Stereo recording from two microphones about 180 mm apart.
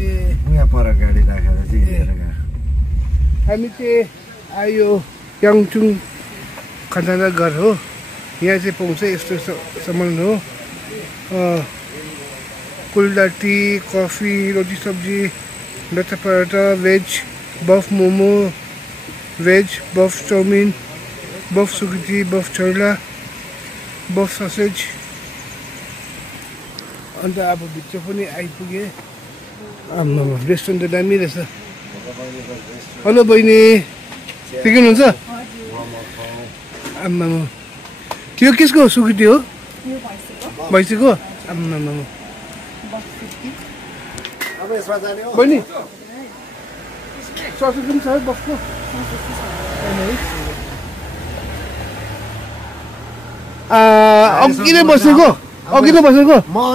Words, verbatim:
यहाँ पर गाडी राखेर चाहिँ हिँडेर गएको हामी चाहिँ आयो याङचुङ कन्टेनर हो यहाँ चाहिँ पाउँछ यस्तो यस्तो सामान हो कुल्डा टी कफी रोटी सब्जी लच्छा पराठा वेज बफ मोमो वेज बफ चाउमिन बफ सुकुटी बफ छोला बफ ससेज अन्त अब भित्र पनि आइपुगे आम्मा रेस्टुरेन्ट त दामी रहेछ हेलो बहिनी ठिकै हुनुहुन्छ आम्मा त्यो किसको सुकुटी हो भैँसीको आम्मा बहिनी ससेज पनि छ बफको अघि नै बसेको अघि नै बसेको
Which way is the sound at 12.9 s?
Centre (ahead or behind).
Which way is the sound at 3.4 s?
10° left (ahead or behind).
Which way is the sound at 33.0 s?
10° left (ahead or behind).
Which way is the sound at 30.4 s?
5° left (ahead or behind).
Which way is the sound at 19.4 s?
Centre (ahead or behind).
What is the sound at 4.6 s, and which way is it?
Speech, 55° left (ahead or behind).